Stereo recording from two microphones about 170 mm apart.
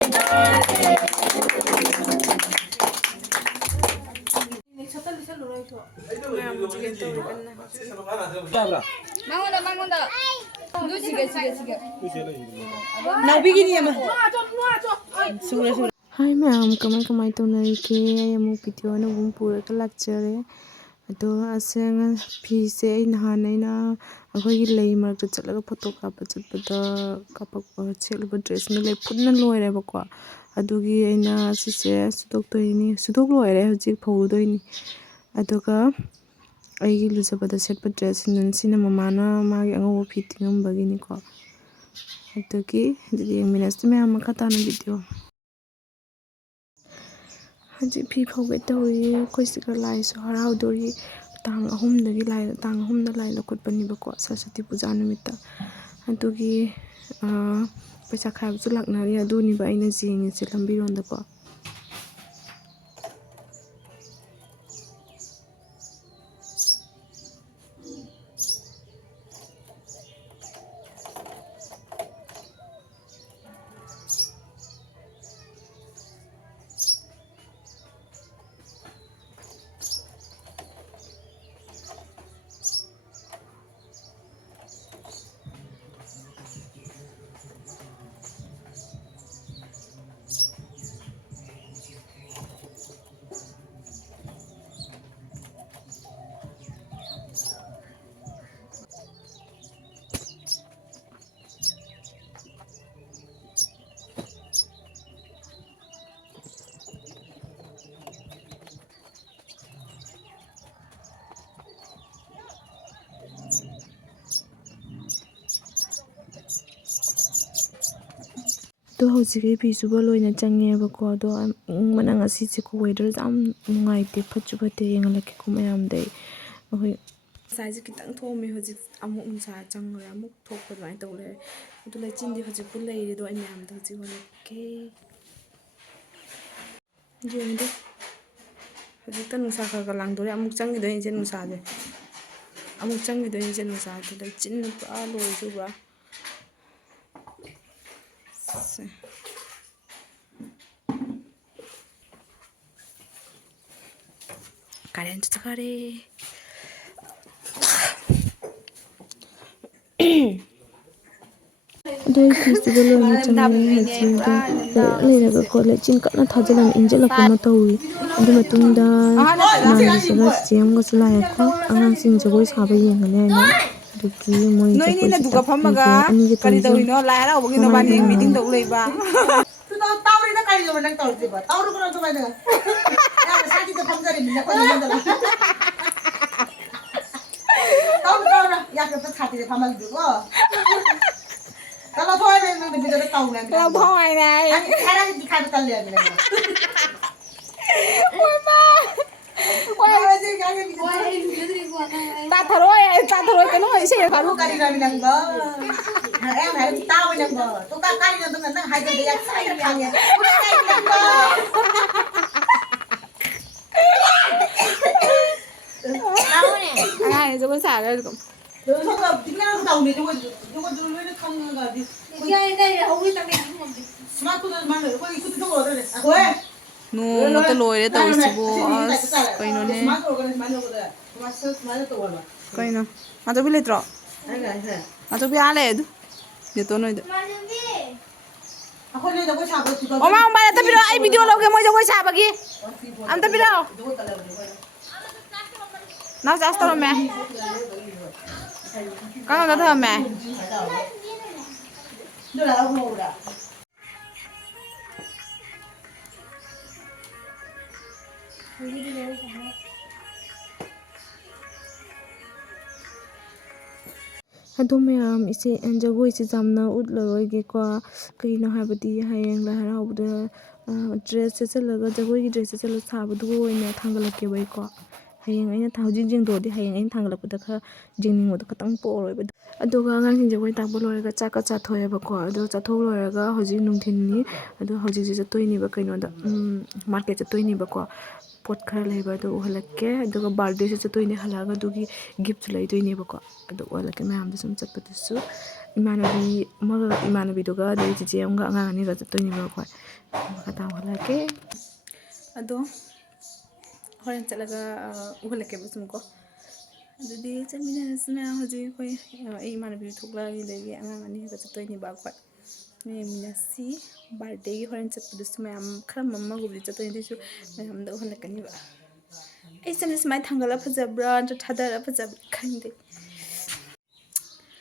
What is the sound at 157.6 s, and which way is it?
Dog, 5° right (ahead or behind).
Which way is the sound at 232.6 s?
15° right (ahead or behind).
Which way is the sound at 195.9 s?
40° left (ahead or behind).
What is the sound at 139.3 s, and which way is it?
Speech, 10° right (ahead or behind).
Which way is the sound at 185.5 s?
25° left (ahead or behind).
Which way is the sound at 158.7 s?
20° right (ahead or behind).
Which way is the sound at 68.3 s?
10° right (ahead or behind).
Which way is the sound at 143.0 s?
5° right (ahead or behind).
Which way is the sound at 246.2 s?
15° right (ahead or behind).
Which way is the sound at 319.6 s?
Centre (ahead or behind).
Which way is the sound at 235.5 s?
Centre (ahead or behind).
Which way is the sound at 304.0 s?
5° right (ahead or behind).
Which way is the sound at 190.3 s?
30° left (ahead or behind).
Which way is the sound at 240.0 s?
5° right (ahead or behind).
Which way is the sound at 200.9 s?
25° left (ahead or behind).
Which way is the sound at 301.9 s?
10° right (ahead or behind).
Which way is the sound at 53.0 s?
20° left (ahead or behind).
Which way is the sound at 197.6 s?
30° left (ahead or behind).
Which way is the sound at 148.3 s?
5° right (ahead or behind).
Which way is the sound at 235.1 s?
25° right (ahead or behind).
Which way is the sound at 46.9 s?
20° left (ahead or behind).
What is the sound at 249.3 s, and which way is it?
A woman's voice, 10° right (ahead or behind).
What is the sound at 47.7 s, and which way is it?
Speech, 10° left (ahead or behind).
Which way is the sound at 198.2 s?
25° left (ahead or behind).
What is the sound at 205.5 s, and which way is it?
Baby laughter, 25° left (ahead or behind).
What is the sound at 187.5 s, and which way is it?
Laughter, 25° left (ahead or behind).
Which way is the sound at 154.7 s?
5° right (ahead or behind).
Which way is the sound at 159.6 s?
Centre (ahead or behind).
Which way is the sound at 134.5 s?
5° right (ahead or behind).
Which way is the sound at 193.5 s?
30° left (ahead or behind).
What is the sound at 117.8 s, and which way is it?
Bird, 10° right (ahead or behind).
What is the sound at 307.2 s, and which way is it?
A woman's voice, 10° right (ahead or behind).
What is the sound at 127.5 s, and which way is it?
A woman's voice, 10° right (ahead or behind).